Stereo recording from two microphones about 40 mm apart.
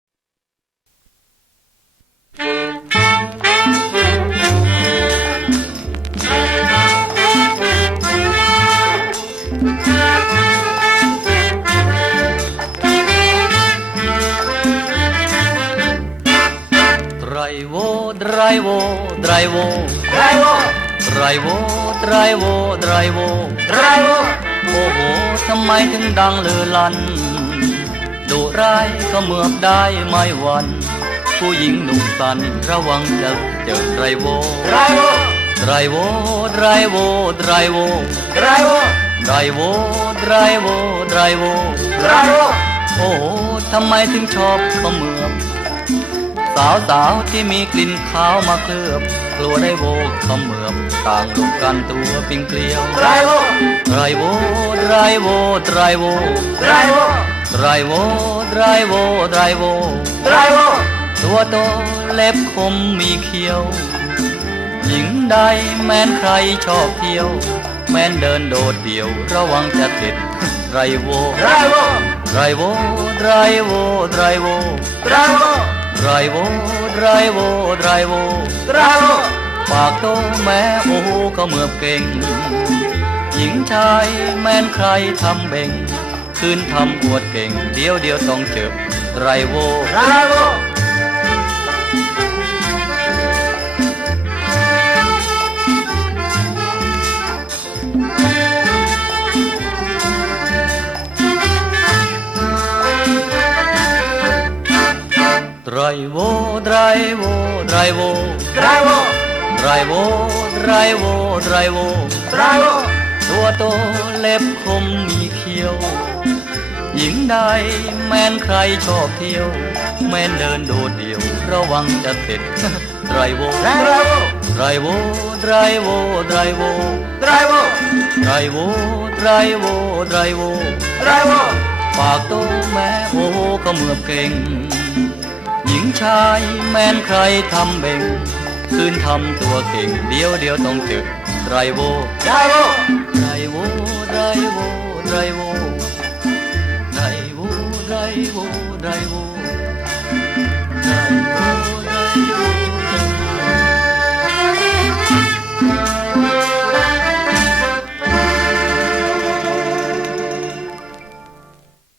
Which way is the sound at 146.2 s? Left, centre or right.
Right.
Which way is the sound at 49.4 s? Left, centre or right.
Right.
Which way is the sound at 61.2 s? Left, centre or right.
Right.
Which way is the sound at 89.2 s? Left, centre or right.
Right.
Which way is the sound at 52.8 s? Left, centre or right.
Right.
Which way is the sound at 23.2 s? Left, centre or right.
Right.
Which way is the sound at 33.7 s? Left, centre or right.
Right.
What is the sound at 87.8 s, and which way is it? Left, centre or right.
Music, right.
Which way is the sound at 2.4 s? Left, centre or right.
Right.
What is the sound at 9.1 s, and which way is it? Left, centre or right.
Music, right.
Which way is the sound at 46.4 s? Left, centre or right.
Right.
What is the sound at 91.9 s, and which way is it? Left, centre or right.
Music, right.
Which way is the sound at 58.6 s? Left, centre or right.
Right.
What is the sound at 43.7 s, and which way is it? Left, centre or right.
Speech, right.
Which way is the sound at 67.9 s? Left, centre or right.
Right.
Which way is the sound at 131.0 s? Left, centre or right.
Right.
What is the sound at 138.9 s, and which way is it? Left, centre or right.
Speech, right.